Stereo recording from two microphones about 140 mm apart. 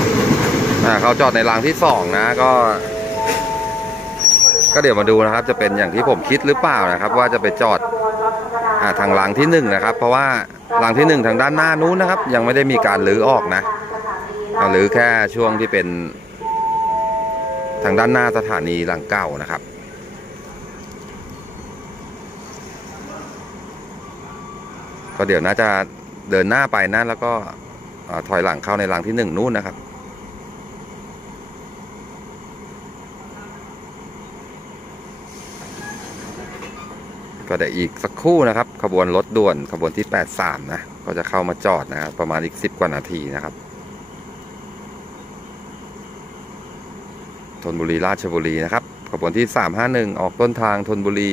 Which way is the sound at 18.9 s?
Centre (ahead or behind).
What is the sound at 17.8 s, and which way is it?
Speech, 10° right (ahead or behind).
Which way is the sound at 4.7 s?
15° right (ahead or behind).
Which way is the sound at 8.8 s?
15° right (ahead or behind).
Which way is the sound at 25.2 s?
15° right (ahead or behind).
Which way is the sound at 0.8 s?
10° right (ahead or behind).